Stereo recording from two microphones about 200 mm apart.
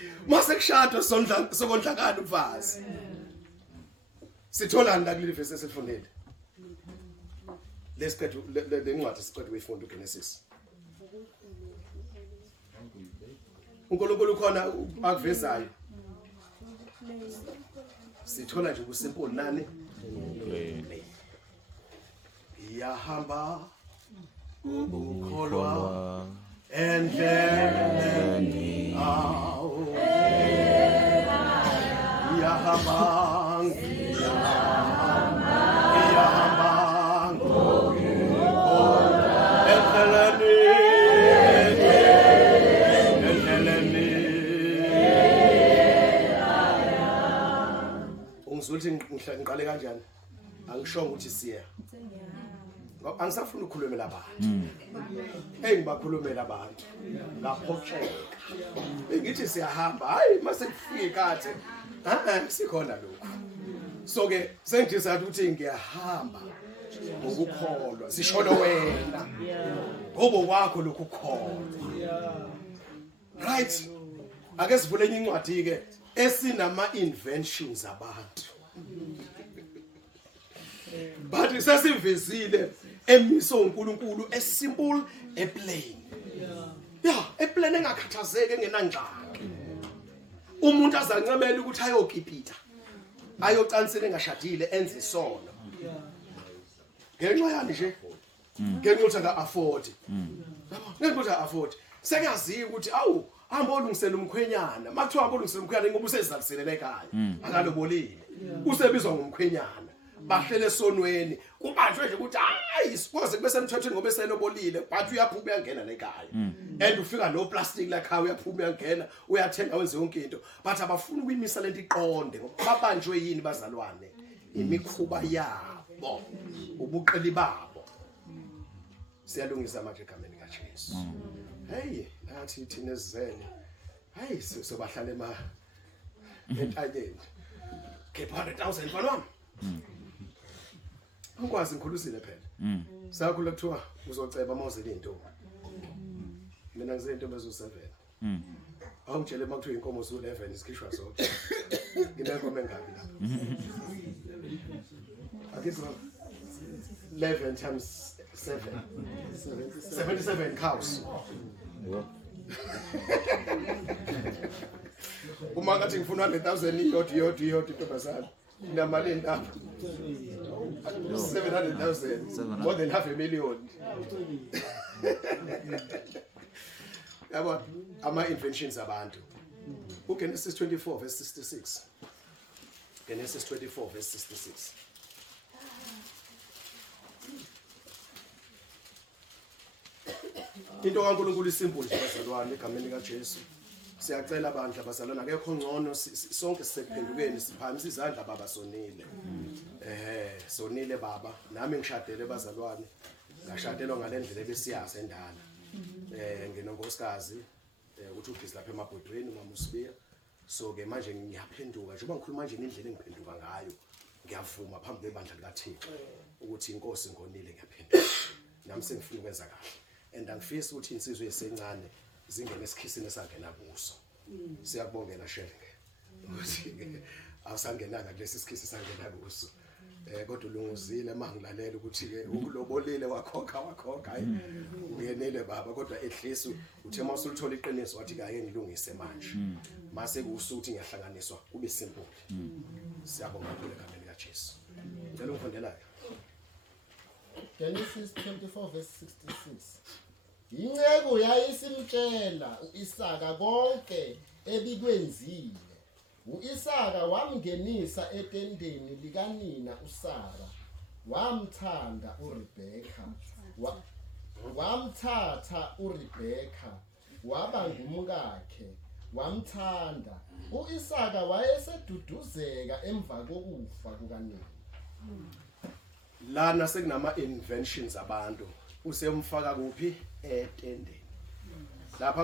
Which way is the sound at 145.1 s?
15° right (ahead or behind).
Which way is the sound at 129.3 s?
Centre (ahead or behind).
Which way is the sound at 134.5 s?
Centre (ahead or behind).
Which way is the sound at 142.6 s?
10° left (ahead or behind).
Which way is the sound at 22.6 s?
15° right (ahead or behind).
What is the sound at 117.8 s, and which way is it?
Speech, centre (ahead or behind).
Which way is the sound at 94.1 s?
Centre (ahead or behind).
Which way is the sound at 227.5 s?
Centre (ahead or behind).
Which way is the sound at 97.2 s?
Centre (ahead or behind).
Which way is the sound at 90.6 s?
Centre (ahead or behind).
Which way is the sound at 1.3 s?
15° left (ahead or behind).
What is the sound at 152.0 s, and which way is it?
Speech, 55° right (ahead or behind).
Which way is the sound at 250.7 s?
50° left (ahead or behind).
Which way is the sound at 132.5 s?
Centre (ahead or behind).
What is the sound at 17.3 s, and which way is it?
Speech, centre (ahead or behind).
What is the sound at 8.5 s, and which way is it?
Speech, centre (ahead or behind).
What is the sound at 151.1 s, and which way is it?
Cough, 50° right (ahead or behind).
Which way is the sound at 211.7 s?
Centre (ahead or behind).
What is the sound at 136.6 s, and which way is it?
Speech, centre (ahead or behind).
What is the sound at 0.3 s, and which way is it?
Speech, centre (ahead or behind).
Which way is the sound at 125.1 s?
Centre (ahead or behind).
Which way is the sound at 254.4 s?
50° left (ahead or behind).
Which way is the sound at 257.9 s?
50° left (ahead or behind).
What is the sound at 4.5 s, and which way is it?
Speech, centre (ahead or behind).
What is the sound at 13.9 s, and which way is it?
Speech, centre (ahead or behind).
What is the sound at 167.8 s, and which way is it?
Speech, 15° right (ahead or behind).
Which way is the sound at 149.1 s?
Centre (ahead or behind).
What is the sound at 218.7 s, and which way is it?
Speech, centre (ahead or behind).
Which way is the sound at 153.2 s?
10° left (ahead or behind).